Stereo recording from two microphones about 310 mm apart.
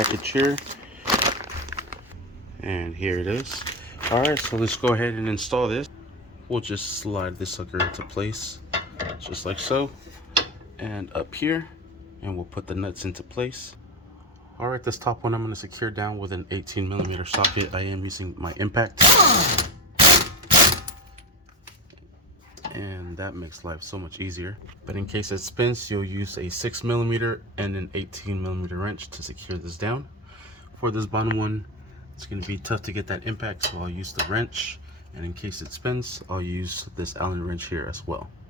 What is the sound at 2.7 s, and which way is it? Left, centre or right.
Speech, left.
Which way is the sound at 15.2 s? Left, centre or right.
Centre.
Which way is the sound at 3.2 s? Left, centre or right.
Centre.